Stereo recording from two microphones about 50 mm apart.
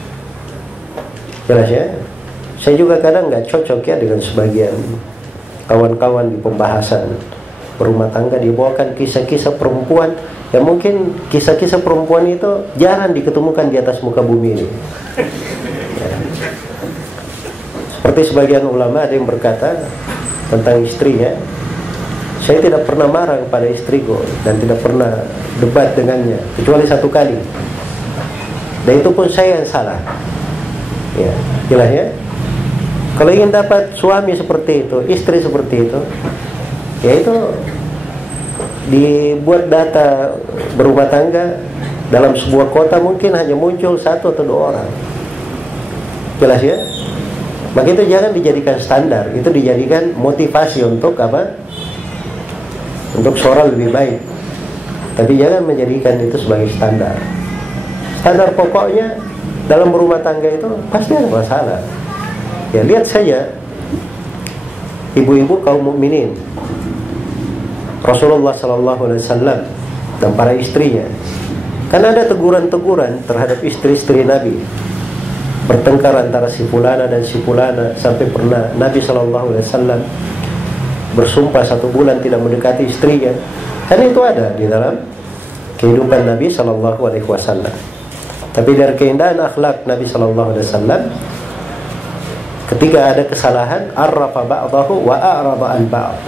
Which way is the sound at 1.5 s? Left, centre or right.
Left.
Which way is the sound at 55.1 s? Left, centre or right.
Left.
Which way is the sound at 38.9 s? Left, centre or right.
Left.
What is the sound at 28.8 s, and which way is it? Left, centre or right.
A man's voice, left.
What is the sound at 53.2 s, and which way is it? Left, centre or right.
A man's voice, left.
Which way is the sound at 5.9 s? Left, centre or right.
Left.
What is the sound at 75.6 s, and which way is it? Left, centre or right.
A man's voice, left.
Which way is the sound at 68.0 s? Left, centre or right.
Left.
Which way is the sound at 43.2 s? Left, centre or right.
Left.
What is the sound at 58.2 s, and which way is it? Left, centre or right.
A man's voice, left.